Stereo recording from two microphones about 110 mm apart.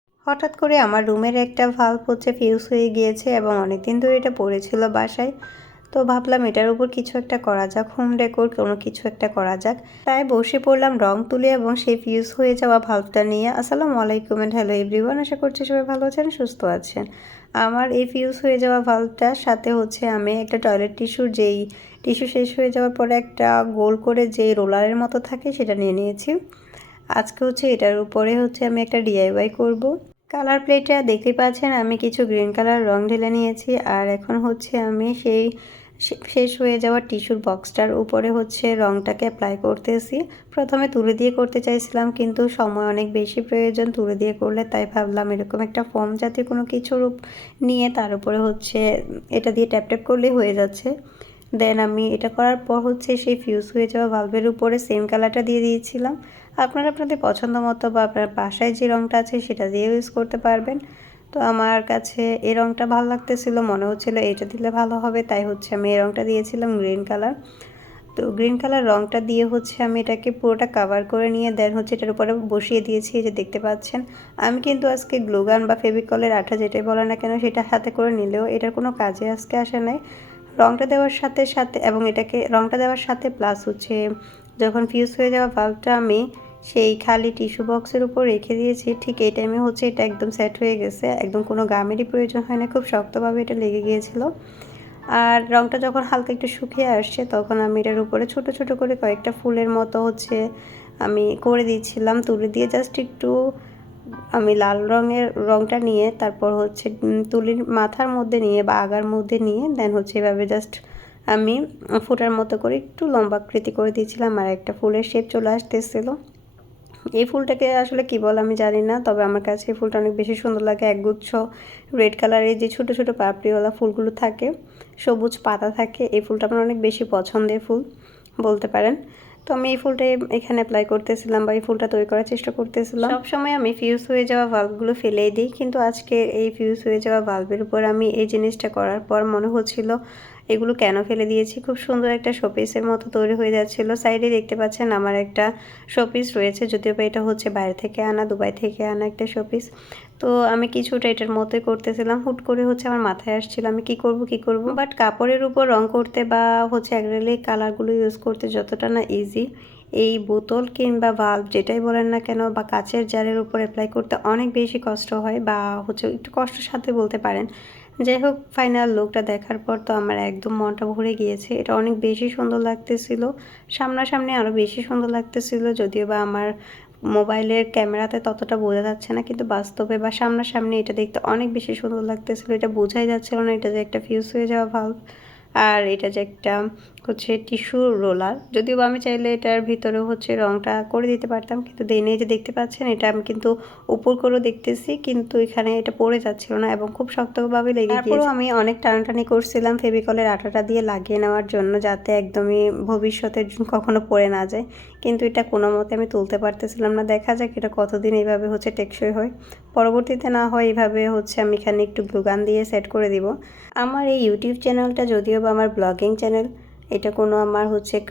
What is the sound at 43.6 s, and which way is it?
Speech, 30° left (ahead or behind).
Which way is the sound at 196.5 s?
15° left (ahead or behind).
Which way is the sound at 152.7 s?
15° left (ahead or behind).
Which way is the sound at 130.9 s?
25° left (ahead or behind).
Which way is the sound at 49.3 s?
25° left (ahead or behind).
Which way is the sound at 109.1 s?
25° left (ahead or behind).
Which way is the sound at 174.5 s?
15° left (ahead or behind).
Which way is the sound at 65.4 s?
25° left (ahead or behind).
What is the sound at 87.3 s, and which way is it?
A woman's voice, 25° left (ahead or behind).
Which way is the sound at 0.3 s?
35° left (ahead or behind).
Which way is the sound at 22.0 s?
30° left (ahead or behind).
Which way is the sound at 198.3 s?
25° left (ahead or behind).